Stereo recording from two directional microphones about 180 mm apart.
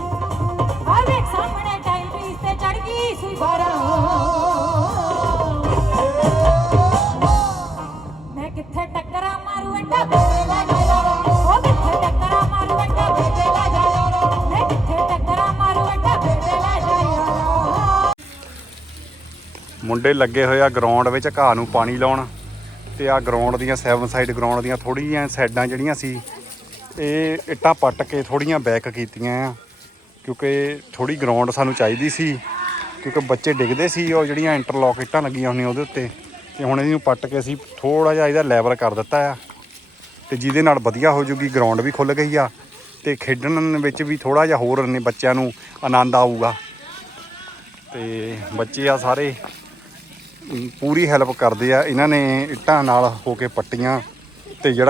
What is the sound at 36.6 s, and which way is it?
Speech, centre (ahead or behind).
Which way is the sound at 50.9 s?
15° right (ahead or behind).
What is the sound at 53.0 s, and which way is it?
Speech, 25° right (ahead or behind).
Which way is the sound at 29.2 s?
15° right (ahead or behind).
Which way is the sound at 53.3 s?
15° right (ahead or behind).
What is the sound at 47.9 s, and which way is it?
Speech, 5° right (ahead or behind).